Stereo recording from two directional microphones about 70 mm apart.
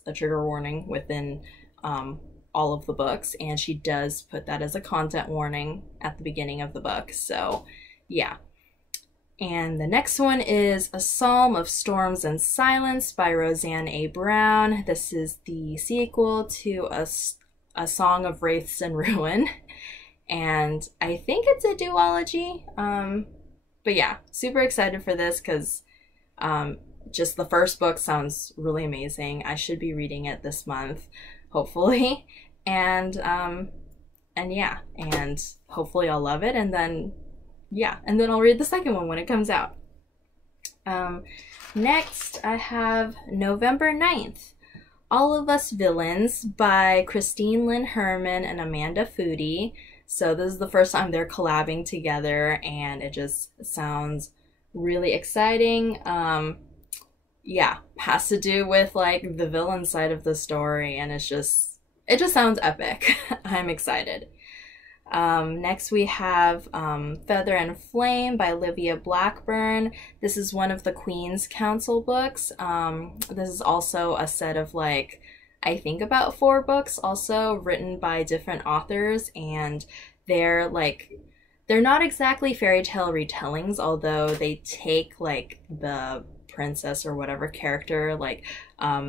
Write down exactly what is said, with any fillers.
a trigger warning within um, all of the books, and she does put that as a content warning at the beginning of the book. So yeah. And the next one is A Psalm of Storms and Silence by Roseanne A. Brown. This is the sequel to A, a Song of Wraiths and Ruin. And I think it's a duology. Um, but yeah, super excited for this because um, just the first book sounds really amazing. I should be reading it this month, hopefully. And, um, and yeah, and hopefully I'll love it. And then yeah, and then I'll read the second one when it comes out. Um, next, I have November ninth, All of Us Villains by Christine Lynn Herman and Amanda Foody. So this is the first time they're collabing together, and it just sounds really exciting. Um, yeah, has to do with like the villain side of the story, and it's just, it just sounds epic. I'm excited. Um, next we have um, Feather and Flame by Olivia Blackburn. This is one of the Queen's Council books. Um, this is also a set of like, I think about four books also written by different authors, and they're like, they're not exactly fairy tale retellings, although they take like the princess or whatever character, like um,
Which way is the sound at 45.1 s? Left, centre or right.
Left.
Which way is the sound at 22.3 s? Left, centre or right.
Left.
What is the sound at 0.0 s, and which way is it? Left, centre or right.
Speech, left.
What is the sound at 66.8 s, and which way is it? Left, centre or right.
Speech, left.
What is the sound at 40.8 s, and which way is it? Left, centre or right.
Speech, left.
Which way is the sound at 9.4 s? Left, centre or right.
Left.